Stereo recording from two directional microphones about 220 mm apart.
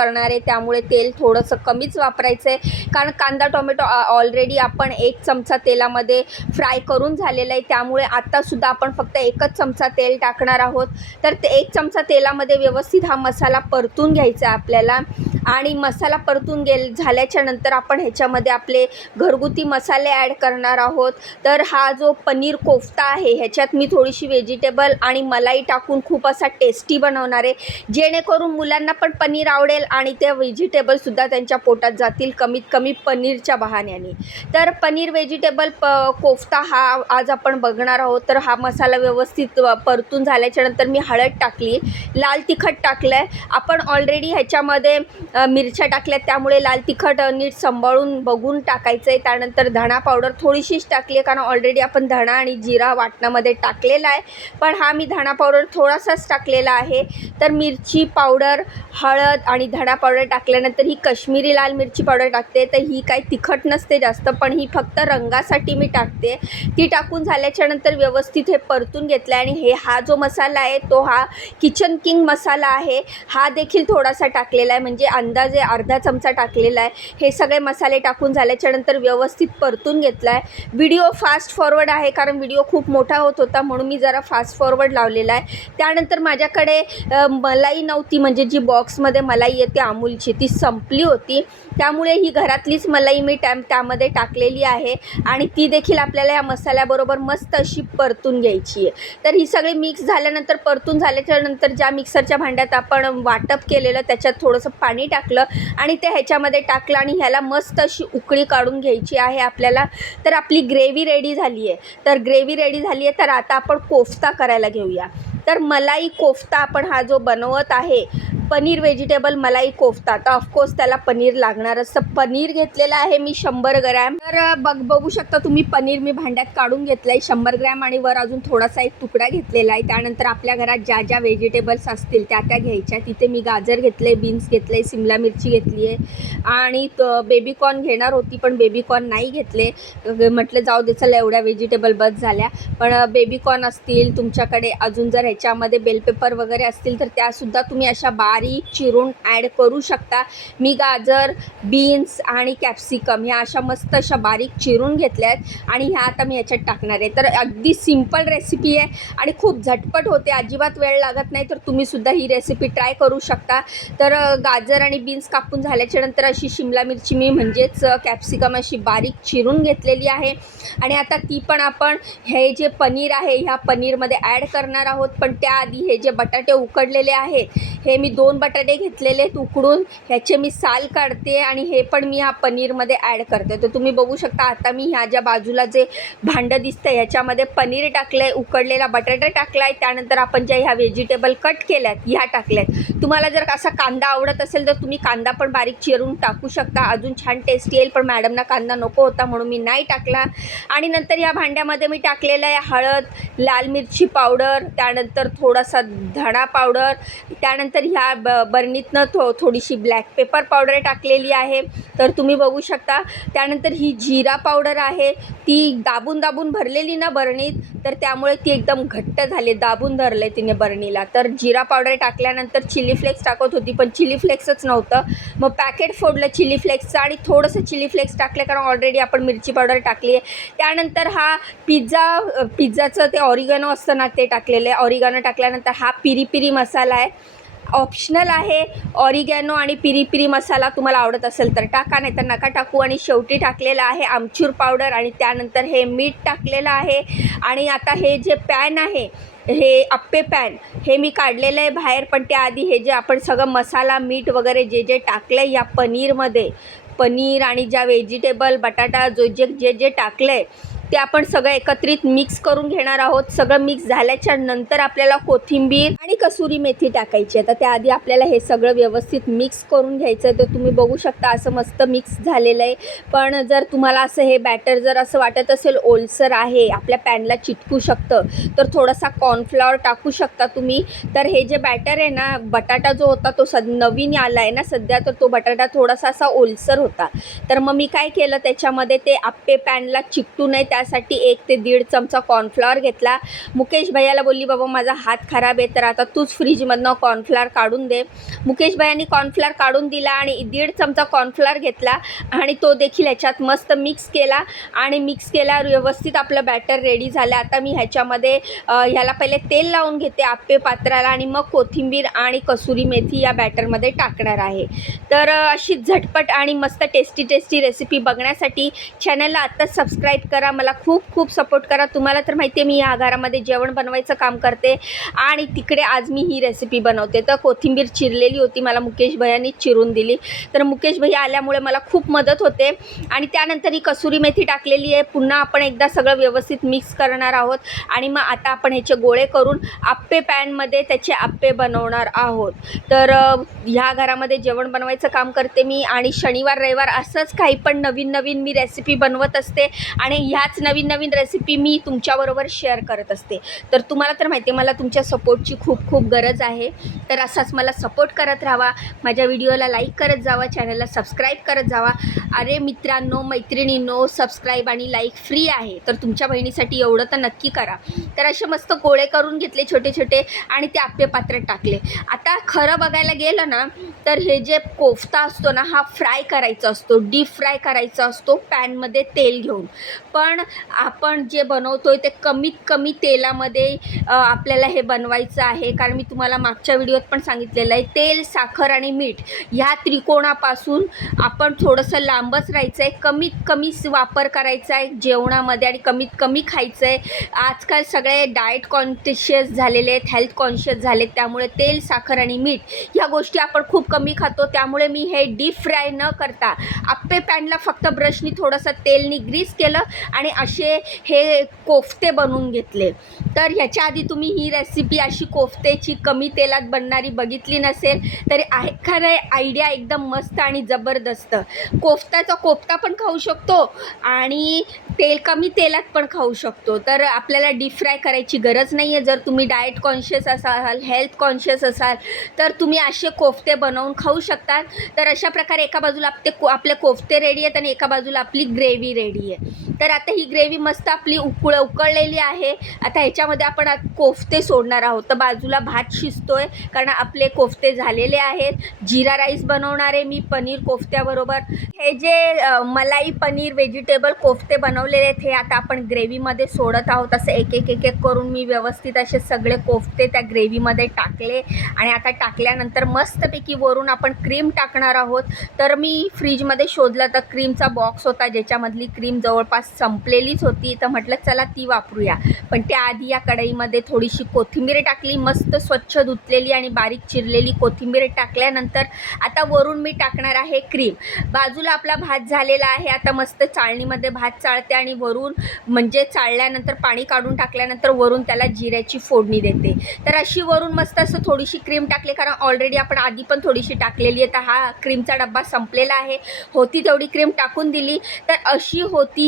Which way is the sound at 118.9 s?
15° right (ahead or behind).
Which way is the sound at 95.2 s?
10° right (ahead or behind).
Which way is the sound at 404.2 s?
10° right (ahead or behind).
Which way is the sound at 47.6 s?
10° right (ahead or behind).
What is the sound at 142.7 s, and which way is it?
A woman's voice, 15° right (ahead or behind).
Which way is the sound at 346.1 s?
Centre (ahead or behind).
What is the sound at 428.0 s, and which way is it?
A woman's voice, 20° right (ahead or behind).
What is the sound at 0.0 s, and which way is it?
A woman's voice, 15° right (ahead or behind).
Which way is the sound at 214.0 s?
10° right (ahead or behind).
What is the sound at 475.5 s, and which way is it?
A woman's voice, 10° right (ahead or behind).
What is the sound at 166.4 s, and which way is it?
A woman's voice, 15° right (ahead or behind).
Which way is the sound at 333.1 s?
5° right (ahead or behind).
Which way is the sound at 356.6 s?
20° right (ahead or behind).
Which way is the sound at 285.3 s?
10° right (ahead or behind).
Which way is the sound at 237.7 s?
15° right (ahead or behind).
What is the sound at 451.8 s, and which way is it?
A woman's voice, 10° right (ahead or behind).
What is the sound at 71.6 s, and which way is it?
A woman's voice, 10° right (ahead or behind).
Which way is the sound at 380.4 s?
20° right (ahead or behind).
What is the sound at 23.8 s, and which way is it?
A woman's voice, 10° right (ahead or behind).